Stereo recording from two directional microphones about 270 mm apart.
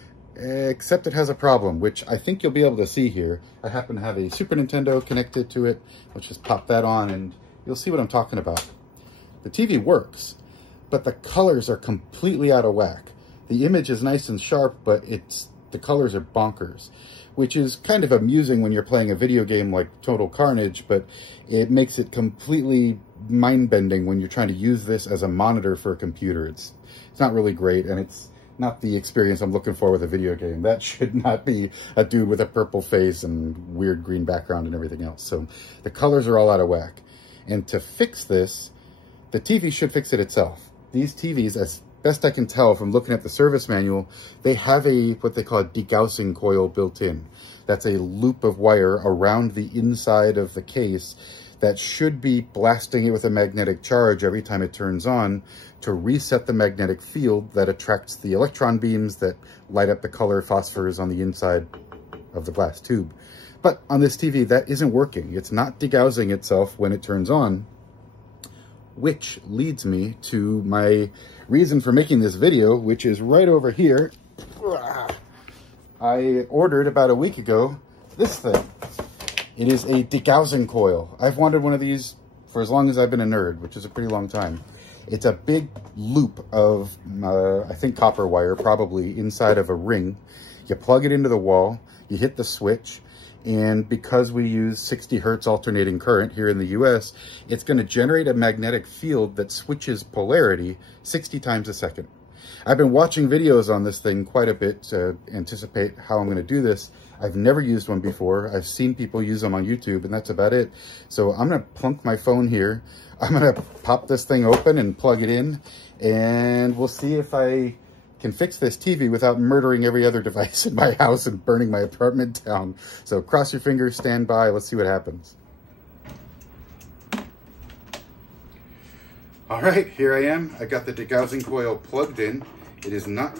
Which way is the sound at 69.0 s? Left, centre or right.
Centre.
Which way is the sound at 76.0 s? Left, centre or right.
Centre.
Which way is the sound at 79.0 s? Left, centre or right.
Centre.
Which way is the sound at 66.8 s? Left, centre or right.
Centre.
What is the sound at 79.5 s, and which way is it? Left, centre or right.
Speech, centre.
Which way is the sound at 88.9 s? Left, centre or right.
Centre.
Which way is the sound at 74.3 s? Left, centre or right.
Centre.